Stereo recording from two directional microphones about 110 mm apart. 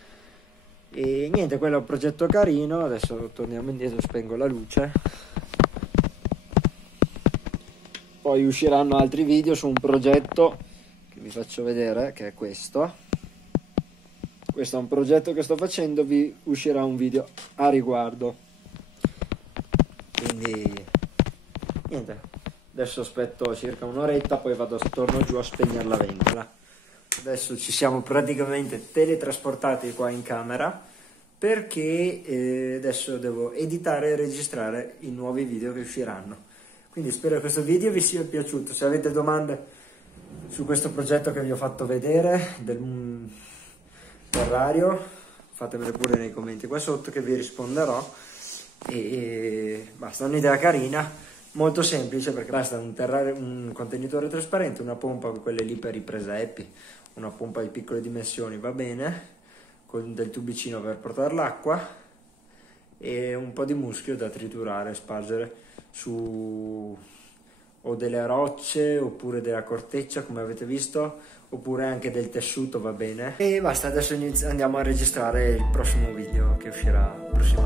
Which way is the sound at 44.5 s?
20° left (ahead or behind).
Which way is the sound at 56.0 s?
10° left (ahead or behind).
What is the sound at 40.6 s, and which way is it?
Speech, 15° left (ahead or behind).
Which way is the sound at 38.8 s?
20° left (ahead or behind).